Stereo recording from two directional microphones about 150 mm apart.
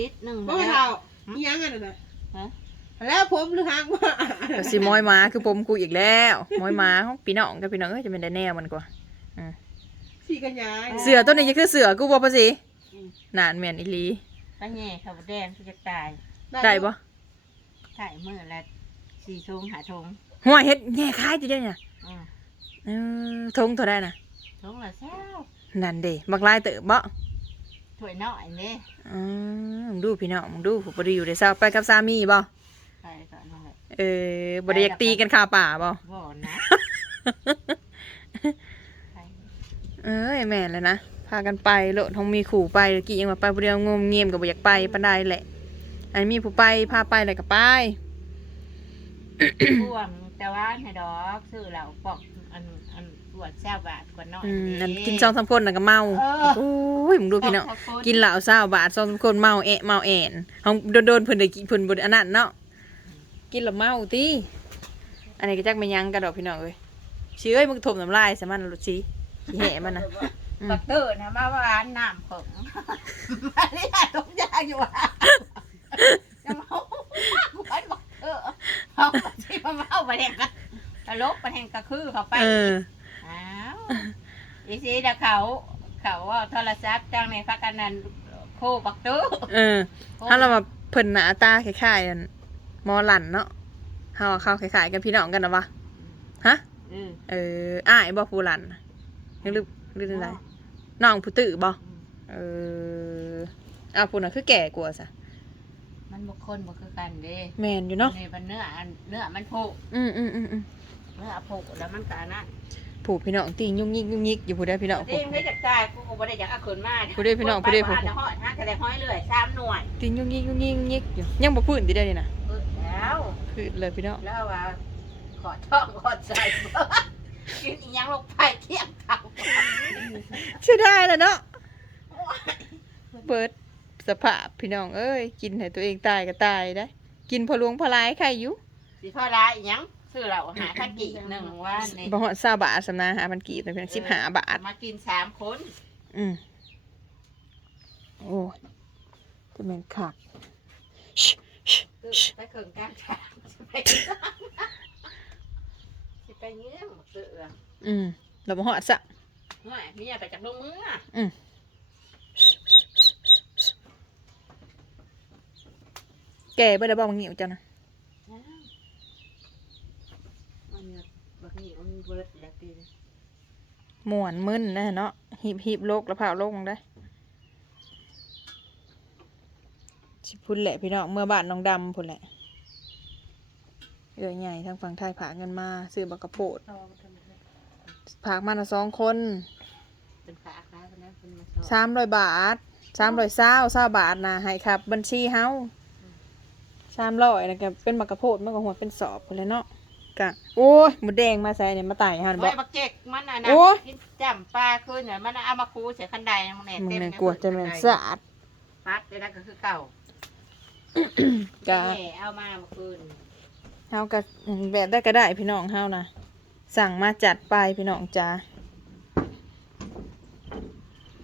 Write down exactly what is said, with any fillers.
นิดนึงนะเท่ายังไงน่ะแล้วผมหรือหางว่าสิมอยมาคือผมกูอีกแล้วมอยมาของพี่น้องกับพี่น้องเอ้ยจะเป็นได้แน่มันกว่าสีกันยายเสือตัวนี้ยังคือเสือกูบอกภาษีนานแมนอิลีตั้งแง่ขับแดงจะตายได้ปะถ่ายมือละสี่ทงหาทงหัวเฮ็ดแง่คล้ายจีเดียวเนี่ยเออทงเท่าได้นะทงละเช้านั่นเด้บักลายเต๋อบ่ถวยน้อยเนี่ยอืมดูพี่น้องมึงดูผมบริอยู่ในเช้าไปกับสามีบ่ไปก่อนนั่นแหละเออบริอยากตีกันคาป่าบ่บ่นะเอ้ยแม่เลยนะพากันไปโลดท้องมีขู่ไปกี่ยังว่าไปบริเวณงมเงียบกับบอยากไปปานใดแหละอันมีผู้ไปพาไปอะไรกับไปพ่วงแต่ว่าให้ดอกซื้อเราปอกอันอันปวดเศร้าบาทกว่าน้อยอันกินซองสามคนน่ะก็เมาโอ้ยมึงดูพี่เนาะกินเหล้าเศร้าบาทซองสามคนเมาแอะเมาแอนเขาโดนโดนเพิ่นได้กินเพิ่นบนอันนั้นเนาะกินแล้วเมาตีอันนี้ก็จักไม่ยั้งกระดอกพี่น้องเลยเชื่อมึงถมน้ำลายสมันหลุดชีแห่มันนะบักเตอร์นะมาว่าน้ำผงมาเรียกทุกอย่างอยู่ว่าจะเมาบักเตอร์เขาที่มาเมาไปแห่งกันตลกไปแห่งกระคือเขาไปอ้าวอีซีเด็กเขาเขาว่าโทรศัพท์จังในพักกันนั้นโคบักเตอร์เออถ้าเรามาเพิ่นหน้าตาคล้ายๆกันมอหลั่นเนาะเฮาเข้าคล้ายๆกันพี่น้องกันนะวะฮะเอออ้ายบ่ผู้หลั่นหรือหรืออะไรน้องผู้ตื่อบ่เออเอาผู้น่ะคือแก่กว่าซะมันบุคคลบ่คือกันเด้แม่นอยู่เนาะนี่มันเนื้อเนื้อมันผุอืมอืมอืมอืมเนื้อผุแล้วมันกะนะผุพี่น้องตียุ่งยิกยุ่งยิกอยู่ผู้ใดพี่น้องตีไม่จักตายกูก็บ่ได้อยากเอาขึ้นมาผู้ใดพี่น้องผู้ใดผู้ฮอดฮะกระได้ห้อยเลยสามหน่วยตียุ่งยิกยุ่งยิกยุ่งยิกอยู่ยังบ่พื้นติได้นี่น่ะพื้นแล้วพื้นเลยพี่น้องแล้วว่าขอช่องขอใจกินอีหยังลงไปเที่ยงเขาใช่ได้แล้วเนาะเปิดสภาพพี่น้องเอ้ยกินให้ตัวเองตายก็ตายได้กินพอลวงพอลายใครอยู่สิพอลายอีหยังซื้อเราหาพันกีบหนึ่งว่าในบ่ฮอดเศร้าบาทสำนาหาพันกีบแต่เพียงสิบห้าบาทมากินสามคนอืมโอ้จะเป็นขับไปเขิงกลางทางไปไปเงี้ยหมดเสืออืมเราบ่ฮอดซะน้อยมีอะไรจากลงมืออ่ะอืมแกบ่ได้บ่บังหิวจ้ะนะมันบังหิวมันเบิดแล้วตีม่วนมึนนะเนาะหีบหีบโลกแล้วเผาโลกได้สิพุ่นแหละพี่น้องเมื่อบ้านน้องดำพุ่นแหละเอื้อใหญ่ทางฝั่งไทยผากเงินมาซื้อบักกระโพดผากมาละสองคนสามร้อยบาทสามร้อยเศร้าเศร้าบาทนะให้ครับบัญชีเฮาสามร้อยนะครับเป็นบักกระโพดมันก็หัวเป็นสอบคนเลยเนาะกะโอ้ยหมูแดงมาใส่เนี่ยมาไต่หันบอกบักเก็กมันน่ะนะจำปลาคืนเนี่ยมันเอามาคูเสียขันใดมันเนี่ยเต็มเลยกลัวจะเหม็นสะอาดปัดเลยนะก็คือเก่ากะเอามาเมื่อคืนเฮาก็แบบได้ก็ได้พี่น้องเฮานะสั่งมาจัดไปพี่น้องจ้า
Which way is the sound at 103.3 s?
25° left (ahead or behind).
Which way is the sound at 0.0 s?
35° left (ahead or behind).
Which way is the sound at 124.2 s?
15° left (ahead or behind).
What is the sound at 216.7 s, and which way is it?
Speech, 20° left (ahead or behind).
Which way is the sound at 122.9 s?
20° left (ahead or behind).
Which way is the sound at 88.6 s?
10° left (ahead or behind).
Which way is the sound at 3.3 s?
20° left (ahead or behind).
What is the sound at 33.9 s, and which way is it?
A woman's voice, 10° left (ahead or behind).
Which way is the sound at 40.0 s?
15° left (ahead or behind).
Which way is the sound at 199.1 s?
30° left (ahead or behind).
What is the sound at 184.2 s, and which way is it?
A woman's voice, 25° left (ahead or behind).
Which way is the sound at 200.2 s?
15° left (ahead or behind).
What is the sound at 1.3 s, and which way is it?
A woman's voice, 15° left (ahead or behind).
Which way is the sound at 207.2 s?
10° right (ahead or behind).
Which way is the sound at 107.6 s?
35° left (ahead or behind).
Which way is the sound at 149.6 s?
15° right (ahead or behind).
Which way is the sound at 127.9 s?
20° left (ahead or behind).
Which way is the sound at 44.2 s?
15° left (ahead or behind).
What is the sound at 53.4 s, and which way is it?
Speech, 15° left (ahead or behind).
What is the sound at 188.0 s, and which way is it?
A woman's voice, 25° left (ahead or behind).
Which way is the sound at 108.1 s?
15° left (ahead or behind).